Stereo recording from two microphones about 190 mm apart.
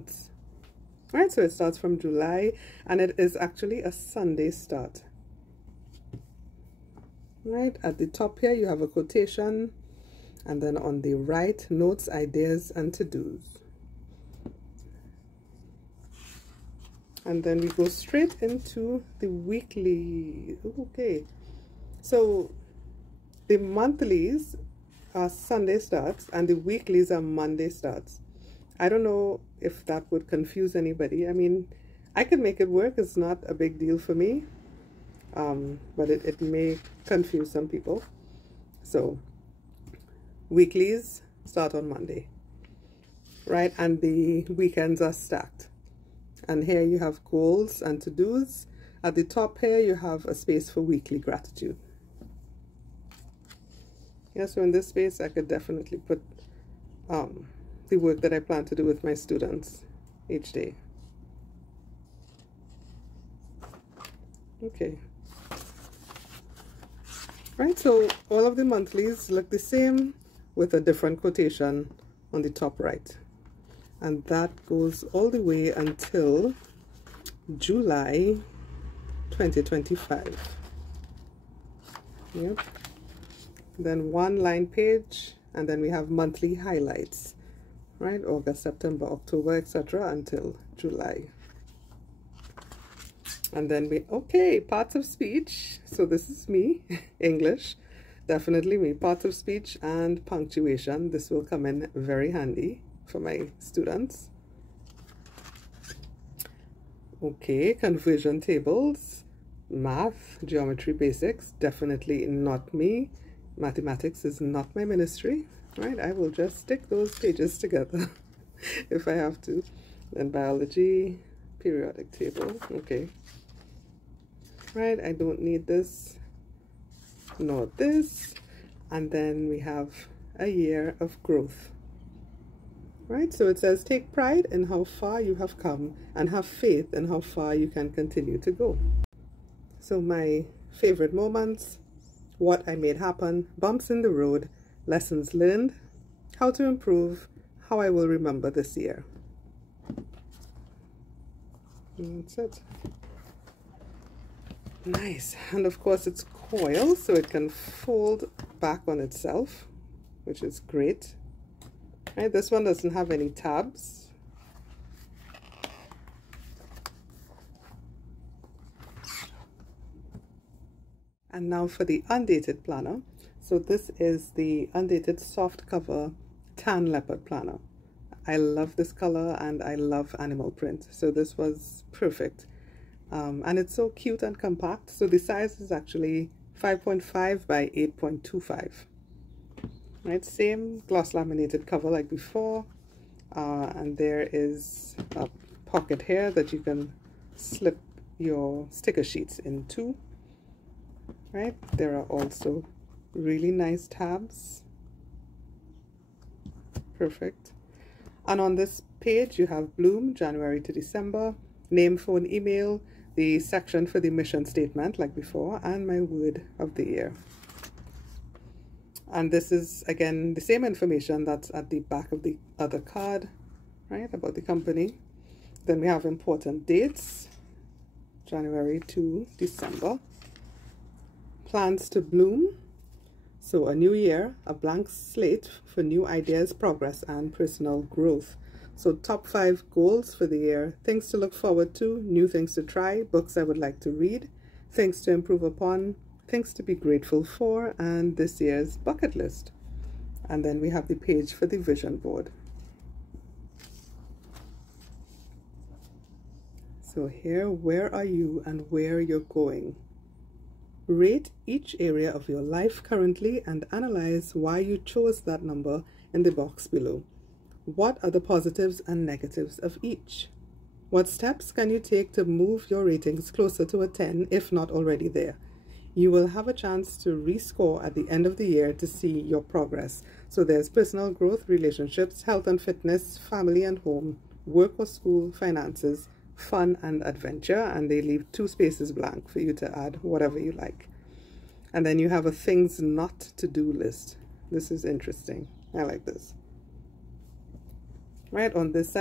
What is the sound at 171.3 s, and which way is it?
Speech, centre (ahead or behind).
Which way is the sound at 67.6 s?
30° left (ahead or behind).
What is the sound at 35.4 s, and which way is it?
Speech, 15° right (ahead or behind).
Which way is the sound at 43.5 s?
5° left (ahead or behind).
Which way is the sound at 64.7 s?
5° left (ahead or behind).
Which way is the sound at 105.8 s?
10° right (ahead or behind).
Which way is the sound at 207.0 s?
Centre (ahead or behind).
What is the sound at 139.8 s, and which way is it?
Speech, 15° right (ahead or behind).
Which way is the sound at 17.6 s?
5° right (ahead or behind).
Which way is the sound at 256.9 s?
15° right (ahead or behind).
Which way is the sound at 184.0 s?
Centre (ahead or behind).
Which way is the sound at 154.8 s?
Centre (ahead or behind).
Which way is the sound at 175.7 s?
5° left (ahead or behind).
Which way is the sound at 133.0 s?
20° right (ahead or behind).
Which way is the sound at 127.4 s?
5° right (ahead or behind).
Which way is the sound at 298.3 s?
10° left (ahead or behind).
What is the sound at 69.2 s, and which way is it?
Speech, 25° left (ahead or behind).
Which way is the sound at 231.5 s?
10° right (ahead or behind).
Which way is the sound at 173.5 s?
10° right (ahead or behind).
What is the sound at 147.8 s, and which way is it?
Speech, 5° right (ahead or behind).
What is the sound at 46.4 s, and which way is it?
Speech, 20° left (ahead or behind).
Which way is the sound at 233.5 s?
35° right (ahead or behind).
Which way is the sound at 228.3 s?
Centre (ahead or behind).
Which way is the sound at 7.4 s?
20° left (ahead or behind).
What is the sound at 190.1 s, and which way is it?
A woman's voice, 5° left (ahead or behind).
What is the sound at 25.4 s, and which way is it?
Speech, 15° right (ahead or behind).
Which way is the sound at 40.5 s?
15° right (ahead or behind).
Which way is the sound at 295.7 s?
15° right (ahead or behind).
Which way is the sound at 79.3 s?
30° left (ahead or behind).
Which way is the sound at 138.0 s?
10° right (ahead or behind).